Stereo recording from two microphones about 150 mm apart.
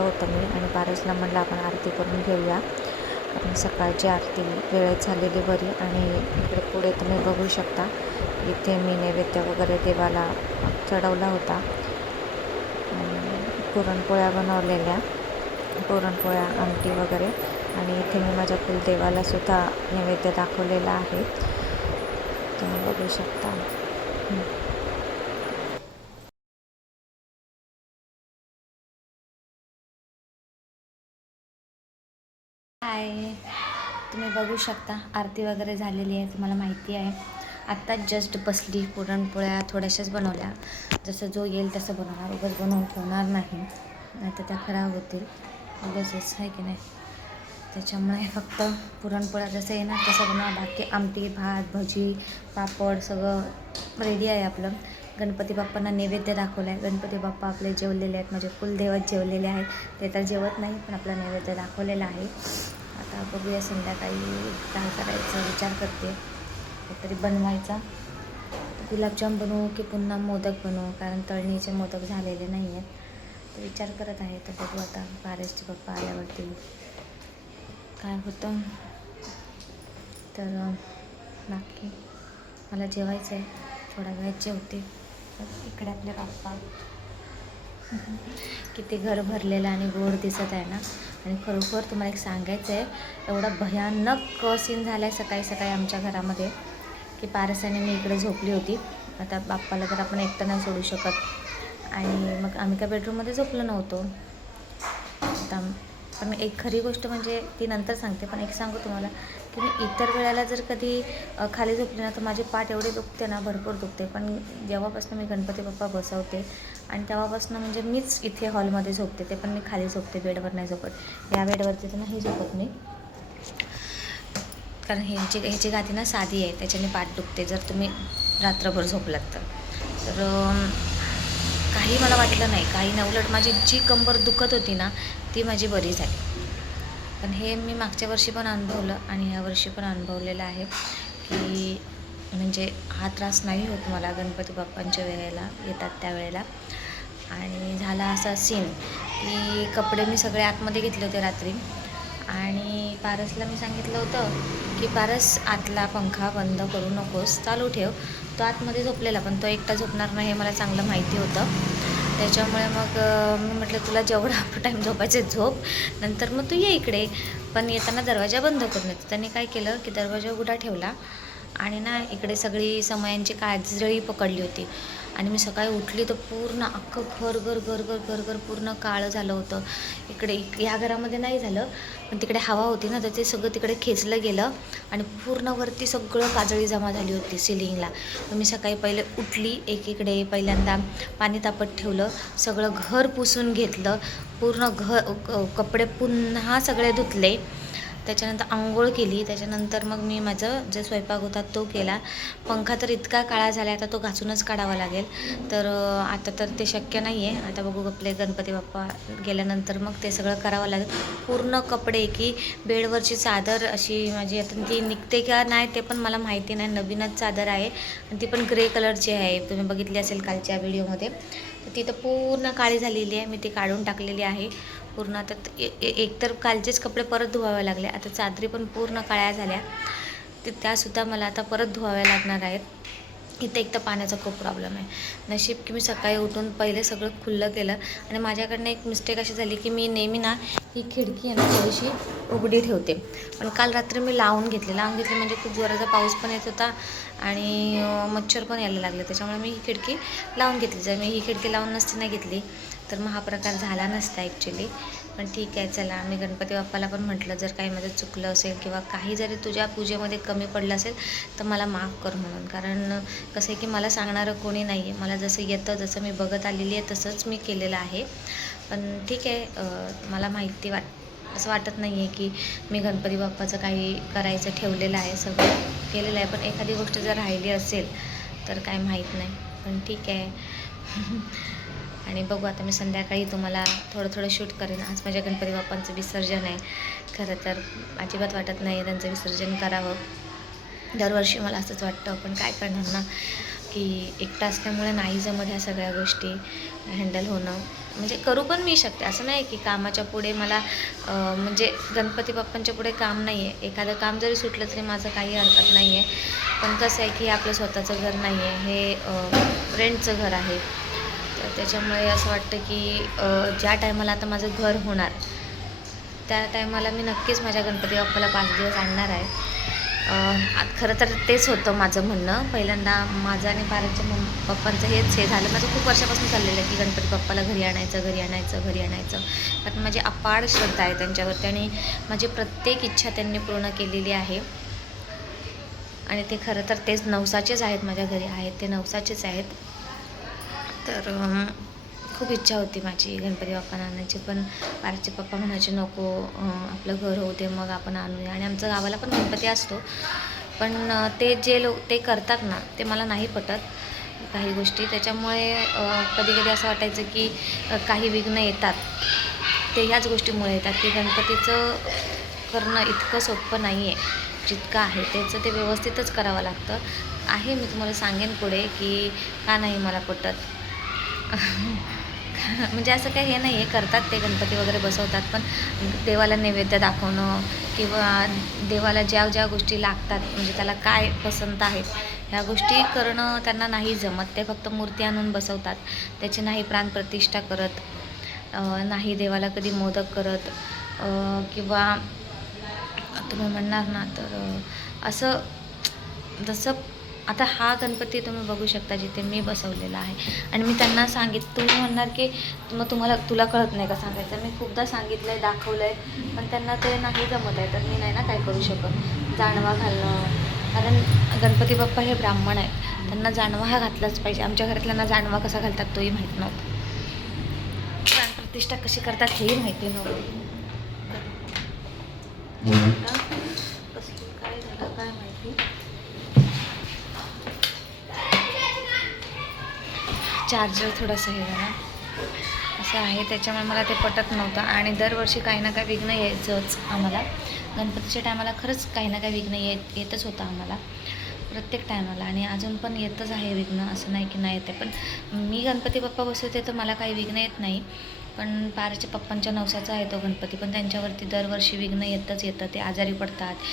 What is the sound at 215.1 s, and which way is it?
A woman's voice, 5° right (ahead or behind).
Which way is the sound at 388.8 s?
15° right (ahead or behind).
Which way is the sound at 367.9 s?
15° right (ahead or behind).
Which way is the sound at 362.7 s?
15° right (ahead or behind).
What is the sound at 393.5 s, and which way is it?
A woman's voice, 10° right (ahead or behind).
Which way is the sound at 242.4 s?
15° right (ahead or behind).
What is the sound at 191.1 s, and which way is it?
A woman's voice, centre (ahead or behind).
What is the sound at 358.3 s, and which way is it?
A woman's voice, 15° right (ahead or behind).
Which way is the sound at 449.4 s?
30° right (ahead or behind).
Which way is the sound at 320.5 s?
15° right (ahead or behind).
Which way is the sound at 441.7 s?
15° right (ahead or behind).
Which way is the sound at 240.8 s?
25° right (ahead or behind).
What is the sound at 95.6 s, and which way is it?
A woman's voice, 5° right (ahead or behind).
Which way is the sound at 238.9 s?
10° right (ahead or behind).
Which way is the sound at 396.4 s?
15° right (ahead or behind).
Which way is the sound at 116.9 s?
15° right (ahead or behind).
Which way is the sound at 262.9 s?
5° right (ahead or behind).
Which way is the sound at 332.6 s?
15° right (ahead or behind).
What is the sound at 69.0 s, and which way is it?
Speech, 15° right (ahead or behind).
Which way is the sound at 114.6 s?
15° right (ahead or behind).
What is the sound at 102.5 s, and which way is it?
A woman's voice, 10° right (ahead or behind).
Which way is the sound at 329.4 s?
10° right (ahead or behind).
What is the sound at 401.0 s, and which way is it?
A woman's voice, 15° right (ahead or behind).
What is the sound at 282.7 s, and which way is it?
A woman's voice, 10° right (ahead or behind).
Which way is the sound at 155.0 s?
10° right (ahead or behind).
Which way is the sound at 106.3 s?
10° right (ahead or behind).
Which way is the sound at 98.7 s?
10° right (ahead or behind).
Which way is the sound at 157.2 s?
10° right (ahead or behind).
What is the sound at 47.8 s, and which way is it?
Speech, 15° right (ahead or behind).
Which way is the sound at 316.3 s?
10° right (ahead or behind).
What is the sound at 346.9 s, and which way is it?
A woman's voice, 10° right (ahead or behind).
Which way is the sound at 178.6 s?
5° right (ahead or behind).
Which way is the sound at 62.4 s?
20° right (ahead or behind).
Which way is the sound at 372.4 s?
15° right (ahead or behind).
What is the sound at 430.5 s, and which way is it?
A woman's voice, 15° right (ahead or behind).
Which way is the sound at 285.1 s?
10° right (ahead or behind).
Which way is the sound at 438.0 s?
25° right (ahead or behind).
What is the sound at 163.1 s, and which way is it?
A woman's voice, 10° right (ahead or behind).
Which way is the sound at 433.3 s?
10° right (ahead or behind).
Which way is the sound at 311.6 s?
10° right (ahead or behind).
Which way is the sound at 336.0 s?
10° right (ahead or behind).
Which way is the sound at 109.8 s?
10° right (ahead or behind).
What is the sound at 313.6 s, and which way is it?
A woman's voice, 10° right (ahead or behind).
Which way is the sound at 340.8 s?
15° right (ahead or behind).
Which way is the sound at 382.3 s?
15° right (ahead or behind).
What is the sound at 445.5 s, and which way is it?
A woman's voice, 20° right (ahead or behind).